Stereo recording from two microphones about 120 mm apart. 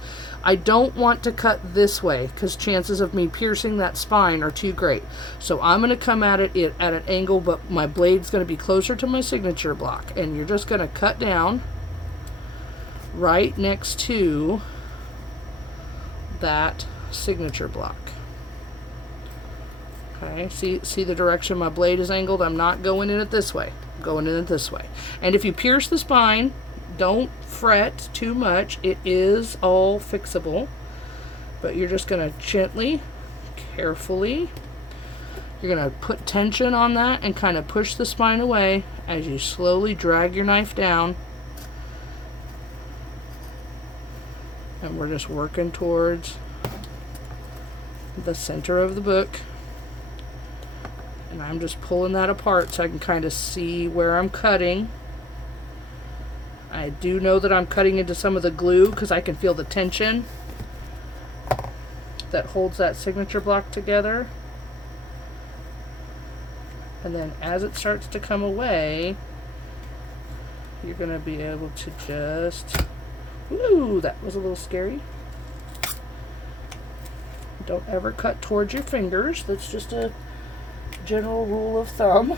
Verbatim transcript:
I don't want to cut this way because chances of me piercing that spine are too great. So I'm going to come at it at an angle, but my blade's going to be closer to my signature block. And you're just going to cut down right next to that signature block. Okay, see, see the direction my blade is angled? I'm not going in it this way. I'm going in it this way. And if you pierce the spine, don't fret too much. It is all fixable. But you're just going to gently, carefully, you're going to put tension on that and kind of push the spine away as you slowly drag your knife down. And we're just working towards the center of the book. And I'm just pulling that apart so I can kind of see where I'm cutting. I do know that I'm cutting into some of the glue because I can feel the tension that holds that signature block together. And then as it starts to come away, you're going to be able to just... Ooh, that was a little scary. Don't ever cut towards your fingers. That's just a general rule of thumb.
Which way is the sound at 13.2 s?
45° left (ahead or behind).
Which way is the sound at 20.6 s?
45° left (ahead or behind).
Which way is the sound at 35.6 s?
45° left (ahead or behind).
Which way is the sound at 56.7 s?
45° left (ahead or behind).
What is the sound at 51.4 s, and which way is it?
Speech, 45° left (ahead or behind).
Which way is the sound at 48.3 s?
50° left (ahead or behind).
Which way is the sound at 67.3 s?
50° left (ahead or behind).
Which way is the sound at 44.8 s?
50° left (ahead or behind).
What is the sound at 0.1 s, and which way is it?
Speech, 40° left (ahead or behind).